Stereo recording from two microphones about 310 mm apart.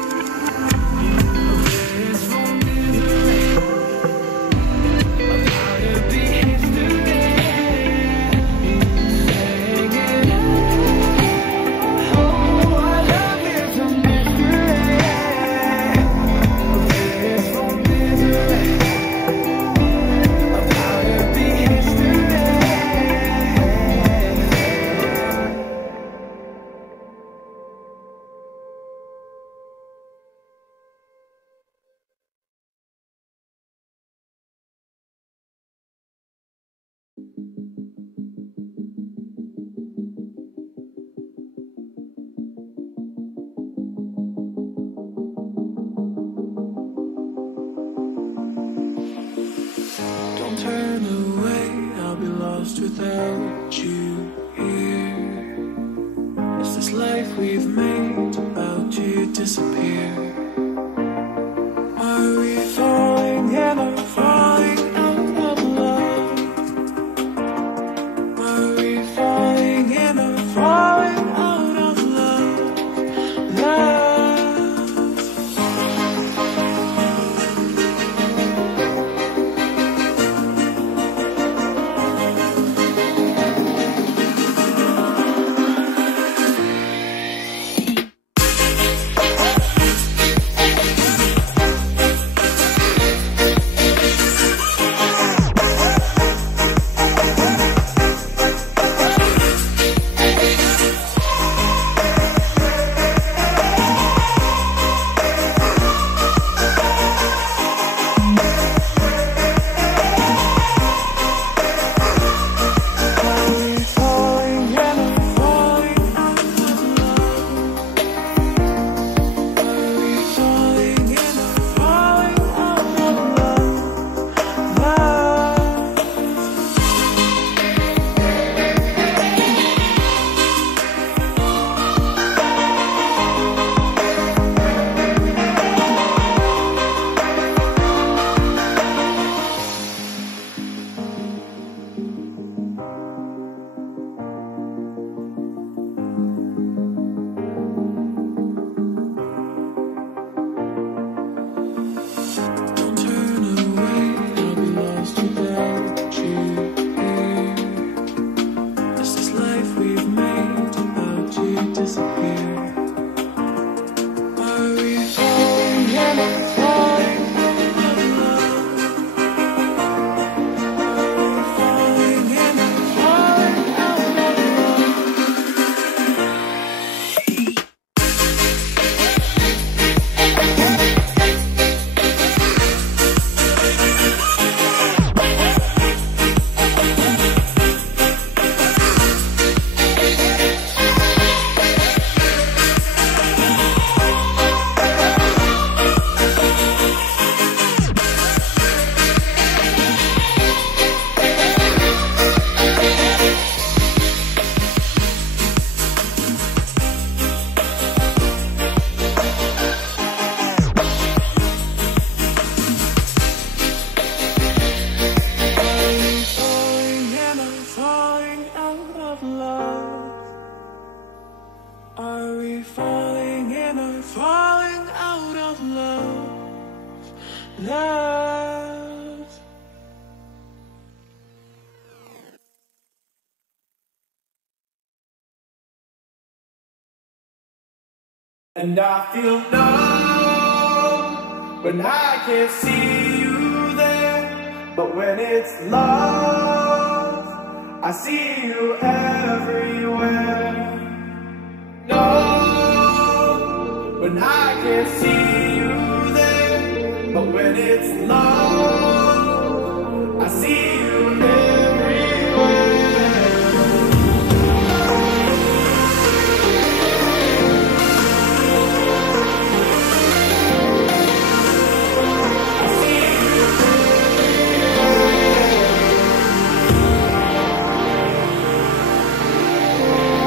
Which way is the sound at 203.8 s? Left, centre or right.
Right.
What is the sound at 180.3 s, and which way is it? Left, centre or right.
Music, centre.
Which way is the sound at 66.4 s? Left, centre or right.
Left.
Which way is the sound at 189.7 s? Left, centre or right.
Right.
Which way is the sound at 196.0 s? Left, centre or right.
Centre.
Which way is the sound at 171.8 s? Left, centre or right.
Right.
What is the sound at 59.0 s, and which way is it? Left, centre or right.
Music, right.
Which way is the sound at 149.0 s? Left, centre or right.
Right.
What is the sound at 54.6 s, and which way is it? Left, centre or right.
Music, left.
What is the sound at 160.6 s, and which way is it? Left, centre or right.
Music, centre.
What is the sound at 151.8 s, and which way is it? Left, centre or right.
Music, right.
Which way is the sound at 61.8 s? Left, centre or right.
Left.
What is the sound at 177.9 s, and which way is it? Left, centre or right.
Music, left.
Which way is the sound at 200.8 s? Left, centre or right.
Left.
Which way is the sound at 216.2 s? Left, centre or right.
Right.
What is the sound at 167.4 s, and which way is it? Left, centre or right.
Music, right.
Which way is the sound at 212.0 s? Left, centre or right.
Left.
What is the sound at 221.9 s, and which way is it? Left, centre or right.
Music, centre.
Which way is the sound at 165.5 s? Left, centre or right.
Centre.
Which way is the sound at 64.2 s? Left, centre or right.
Right.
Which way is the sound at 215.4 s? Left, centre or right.
Centre.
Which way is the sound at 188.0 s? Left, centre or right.
Right.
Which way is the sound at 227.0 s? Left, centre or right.
Centre.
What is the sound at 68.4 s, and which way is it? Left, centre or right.
Music, right.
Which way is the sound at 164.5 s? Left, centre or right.
Left.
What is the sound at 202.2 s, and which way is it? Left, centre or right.
Music, centre.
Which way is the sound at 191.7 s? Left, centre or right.
Left.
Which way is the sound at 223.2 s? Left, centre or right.
Left.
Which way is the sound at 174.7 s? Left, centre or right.
Left.